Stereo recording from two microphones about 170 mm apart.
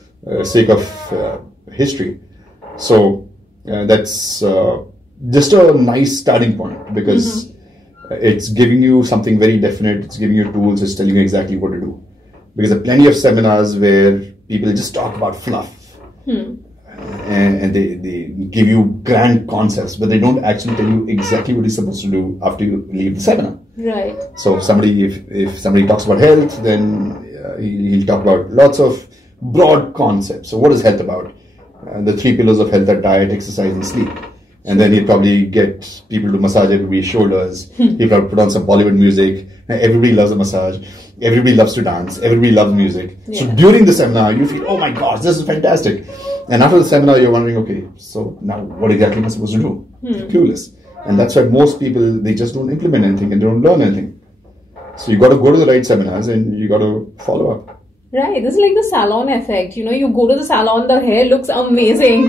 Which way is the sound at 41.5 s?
20° right (ahead or behind).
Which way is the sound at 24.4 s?
25° right (ahead or behind).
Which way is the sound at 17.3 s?
20° right (ahead or behind).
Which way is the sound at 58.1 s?
15° left (ahead or behind).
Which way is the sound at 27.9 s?
25° right (ahead or behind).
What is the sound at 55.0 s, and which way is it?
A man's voice, 25° right (ahead or behind).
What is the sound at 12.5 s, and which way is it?
A man's voice, 25° right (ahead or behind).